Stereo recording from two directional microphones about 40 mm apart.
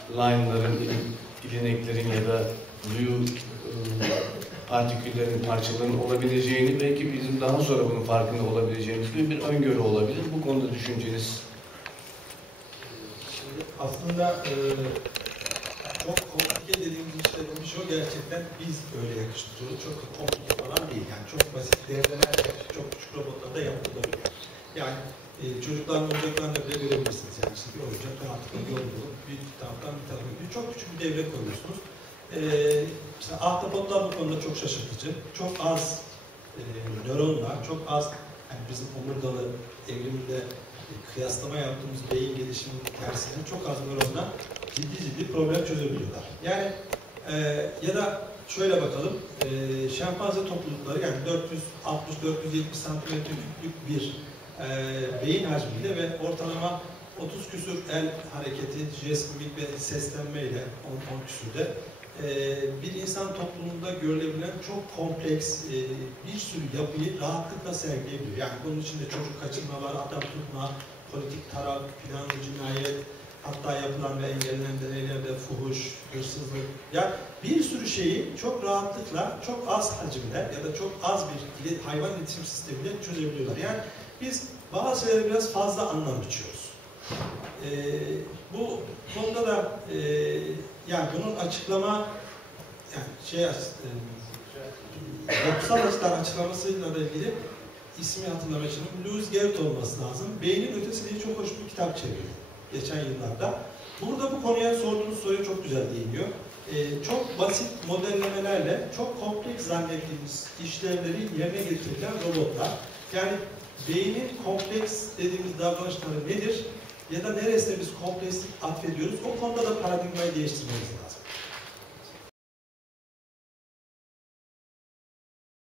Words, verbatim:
line'ların, ilineklerin ya da glue partiküllerin, parçaların olabileceğini, belki bizim daha sonra bunun farkında olabileceğimiz gibi bir öngörü olabilir. Bu konuda düşünceniz? Şimdi aslında e, çok komplike dediğimiz işlerimiz o, gerçekten biz öyle yakıştırıyoruz. Çok komplike falan değil. Yani çok basit devreler, çok küçük robotlarda yapılabiliyor. Yani e, çocukların oyuncaklarını bile görebilirsiniz. Yani işte bir oyuncak rahatlıkla yol bulup bir taraftan bir tarafa gidiyor. Çok küçük bir devre koyuyorsunuz. E, mesela ahtapotlar bu konuda çok şaşırtıcı. Çok az e, nöron var. Çok az yani bizim omurgalı evriminde e, kıyaslama yaptığımız beyin gelişiminin tersine çok az nöronla ciddi ciddi problem çözebiliyorlar. Yani e, ya da şöyle bakalım, e, şempanze toplulukları yani dört yüz altmış dört yüz yetmiş santimetre küçüklük bir e, beyin hacmiyle ve ortalama otuz küsur el hareketi, jest, mimik ve seslenmeyle on, on küsürde e, bir insan toplumunda görülebilen çok kompleks e, bir sürü yapıyı rahatlıkla sergileyebiliyor. Yani bunun içinde çocuk kaçırma var, adam tutma, politik taraf, planlı cinayet, hatta yapılan ve engellenen deneylerde fuhuş, hırsızlık, yani bir sürü şeyi çok rahatlıkla, çok az hacimde ya da çok az bir hayvan iletişim sistemiyle çözebiliyorlar. Yani biz bazı şeyleri biraz fazla anlam biçiyoruz. Ee, bu konuda da e, yani bunun açıklama yani şey e, yapısal açıdan açıklamasıyla da ilgili ismi hatırlamak için Louis Gert olması lazım. Beynin Ötesi diye çok hoş bir kitap çeviriyor geçen yıllarda. Burada bu konuya sorduğunuz soruya çok güzel değiniyor. Ee, çok basit modellemelerle çok kompleks zannettiğimiz işlevleri yerine getirilen robotlar. Yani beynin kompleks dediğimiz davranışları nedir ya da neresine biz komplekslik atfediyoruz, o konuda da paradigmayı değiştirmemiz lazım.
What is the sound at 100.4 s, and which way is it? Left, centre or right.
A man's voice, centre.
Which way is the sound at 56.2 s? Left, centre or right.
Right.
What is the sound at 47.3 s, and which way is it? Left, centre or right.
A man's voice, right.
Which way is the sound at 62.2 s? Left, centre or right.
Right.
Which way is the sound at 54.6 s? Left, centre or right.
Centre.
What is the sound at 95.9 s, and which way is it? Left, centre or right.
A man's voice, right.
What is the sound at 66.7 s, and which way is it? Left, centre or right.
A man's voice, right.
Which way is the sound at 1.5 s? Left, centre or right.
Centre.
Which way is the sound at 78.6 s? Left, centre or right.
Right.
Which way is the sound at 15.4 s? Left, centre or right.
Centre.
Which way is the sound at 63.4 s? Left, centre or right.
Centre.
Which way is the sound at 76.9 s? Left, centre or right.
Right.